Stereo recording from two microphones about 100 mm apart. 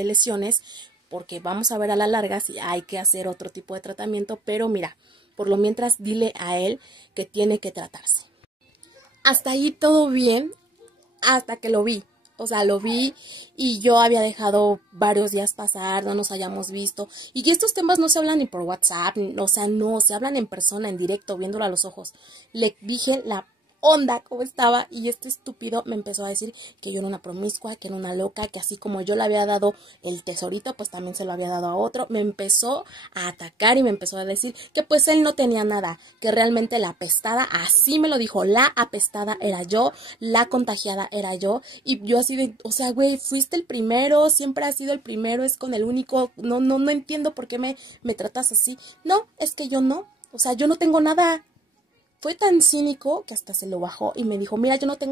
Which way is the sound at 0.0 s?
50° right (ahead or behind).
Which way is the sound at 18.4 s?
45° right (ahead or behind).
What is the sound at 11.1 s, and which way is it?
Speech, 50° right (ahead or behind).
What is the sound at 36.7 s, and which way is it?
Speech, 45° right (ahead or behind).